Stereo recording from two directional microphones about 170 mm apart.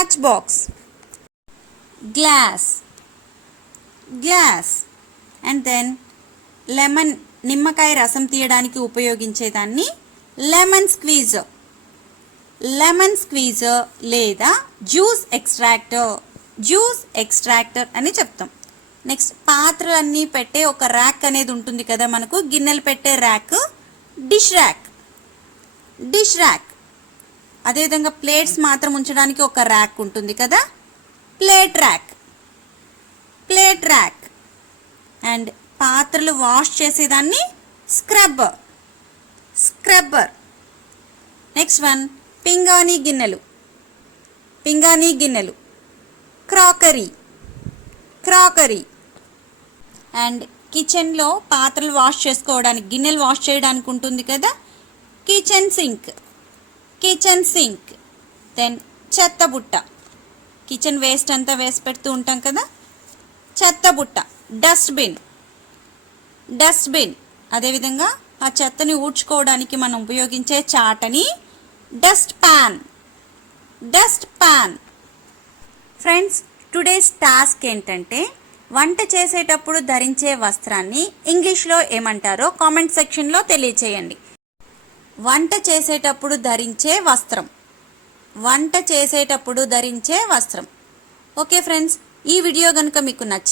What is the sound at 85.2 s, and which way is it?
A woman's voice, 25° right (ahead or behind).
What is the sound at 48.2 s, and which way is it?
A woman's voice, 25° right (ahead or behind).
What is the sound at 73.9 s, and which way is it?
A woman's voice, 35° right (ahead or behind).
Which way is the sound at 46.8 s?
20° right (ahead or behind).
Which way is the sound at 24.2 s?
35° right (ahead or behind).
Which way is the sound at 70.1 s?
40° right (ahead or behind).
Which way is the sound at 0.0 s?
25° right (ahead or behind).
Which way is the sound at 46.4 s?
20° right (ahead or behind).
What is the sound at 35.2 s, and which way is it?
A woman's voice, 40° right (ahead or behind).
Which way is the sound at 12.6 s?
35° right (ahead or behind).